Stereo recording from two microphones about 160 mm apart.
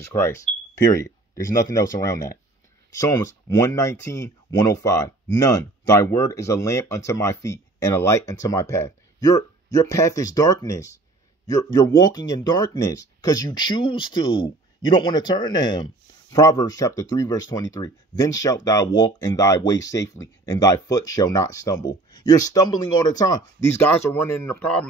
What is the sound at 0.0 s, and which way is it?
Speech, 15° left (ahead or behind).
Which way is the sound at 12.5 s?
25° left (ahead or behind).